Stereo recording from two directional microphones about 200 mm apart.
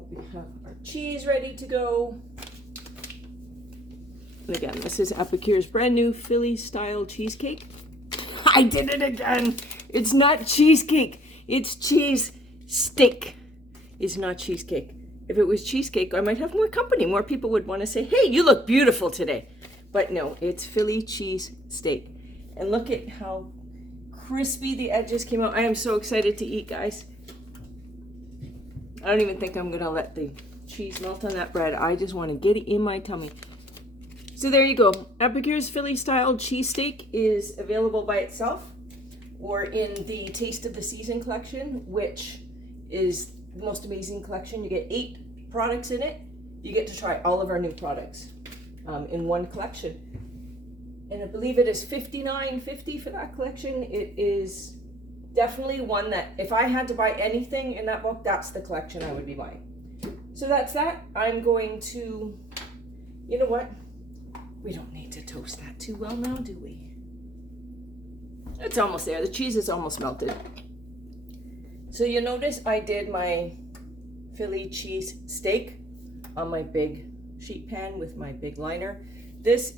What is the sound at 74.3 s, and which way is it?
Speech, 15° right (ahead or behind).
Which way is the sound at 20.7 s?
20° left (ahead or behind).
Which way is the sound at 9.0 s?
5° left (ahead or behind).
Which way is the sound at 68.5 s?
5° right (ahead or behind).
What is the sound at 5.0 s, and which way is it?
A woman's voice, 20° left (ahead or behind).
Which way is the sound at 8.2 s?
25° left (ahead or behind).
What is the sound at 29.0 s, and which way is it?
Speech, 5° left (ahead or behind).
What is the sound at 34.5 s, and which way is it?
Speech, 20° left (ahead or behind).